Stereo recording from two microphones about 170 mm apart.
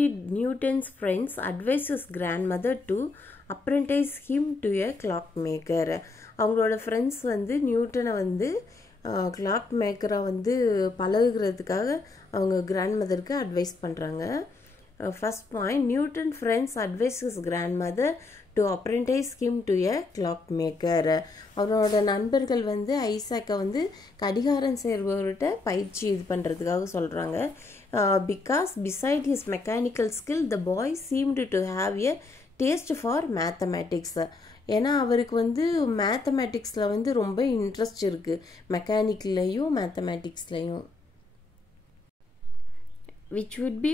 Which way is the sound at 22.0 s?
25° left (ahead or behind).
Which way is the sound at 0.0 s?
10° left (ahead or behind).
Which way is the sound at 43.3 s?
5° left (ahead or behind).